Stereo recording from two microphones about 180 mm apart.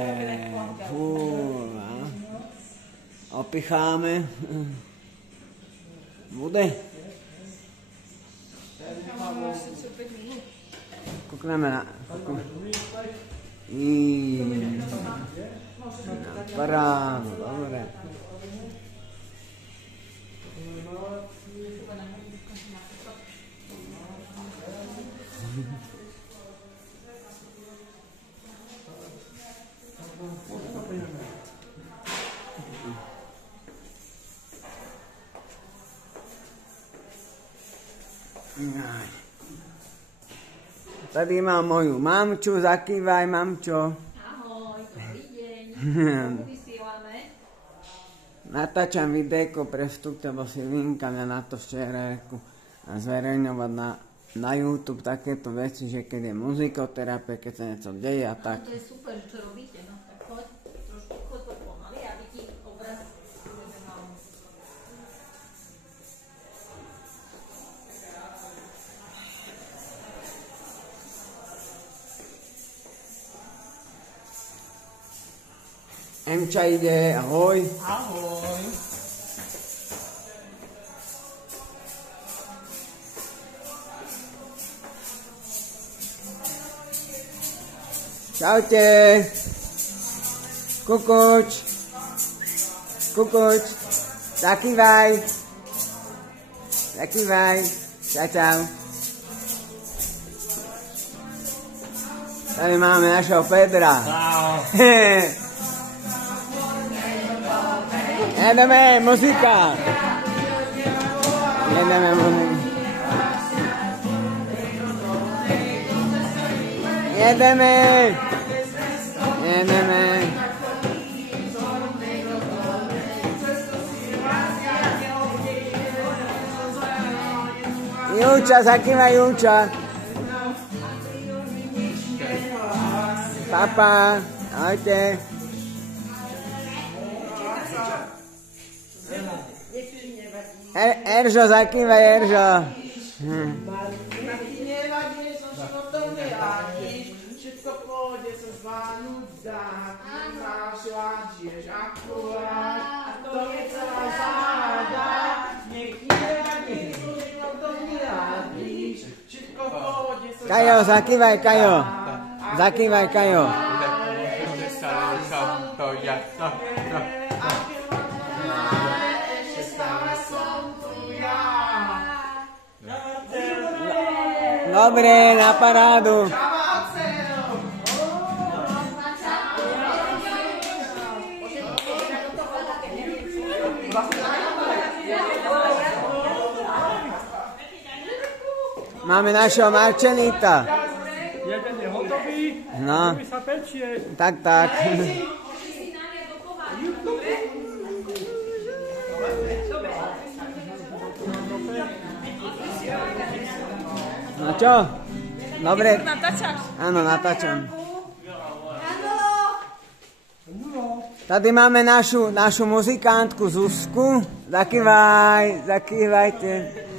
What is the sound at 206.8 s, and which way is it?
A man's voice, 20° right (ahead or behind).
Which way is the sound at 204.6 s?
25° right (ahead or behind).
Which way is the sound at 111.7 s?
20° right (ahead or behind).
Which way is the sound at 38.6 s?
20° right (ahead or behind).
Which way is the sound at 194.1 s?
25° right (ahead or behind).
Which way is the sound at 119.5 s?
25° right (ahead or behind).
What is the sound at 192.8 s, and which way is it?
A man's voice, 20° right (ahead or behind).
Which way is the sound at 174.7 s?
35° right (ahead or behind).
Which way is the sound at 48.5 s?
30° right (ahead or behind).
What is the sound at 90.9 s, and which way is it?
Speech, 30° right (ahead or behind).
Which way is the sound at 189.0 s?
25° right (ahead or behind).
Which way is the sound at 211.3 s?
25° right (ahead or behind).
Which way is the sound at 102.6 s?
25° right (ahead or behind).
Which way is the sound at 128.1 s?
20° right (ahead or behind).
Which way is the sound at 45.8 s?
10° right (ahead or behind).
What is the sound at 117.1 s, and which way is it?
Speech, 20° right (ahead or behind).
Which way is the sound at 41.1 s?
15° right (ahead or behind).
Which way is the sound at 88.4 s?
20° right (ahead or behind).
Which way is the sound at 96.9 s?
20° right (ahead or behind).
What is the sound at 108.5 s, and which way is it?
Speech, 25° right (ahead or behind).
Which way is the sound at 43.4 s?
15° right (ahead or behind).